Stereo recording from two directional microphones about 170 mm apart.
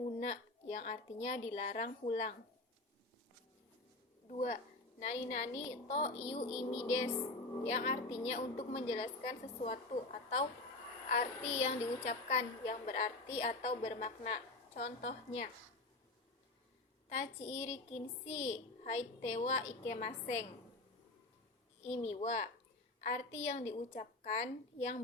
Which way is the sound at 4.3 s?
45° left (ahead or behind).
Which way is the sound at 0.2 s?
40° left (ahead or behind).